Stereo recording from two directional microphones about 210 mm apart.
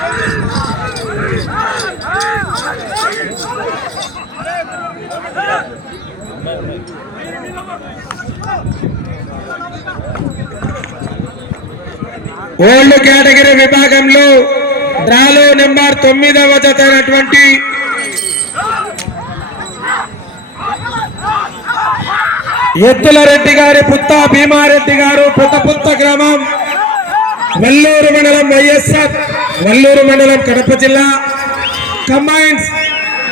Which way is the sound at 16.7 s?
45° left (ahead or behind).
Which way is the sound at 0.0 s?
Centre (ahead or behind).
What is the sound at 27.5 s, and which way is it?
A man's voice, 40° right (ahead or behind).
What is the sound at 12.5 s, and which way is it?
A man's voice, 50° left (ahead or behind).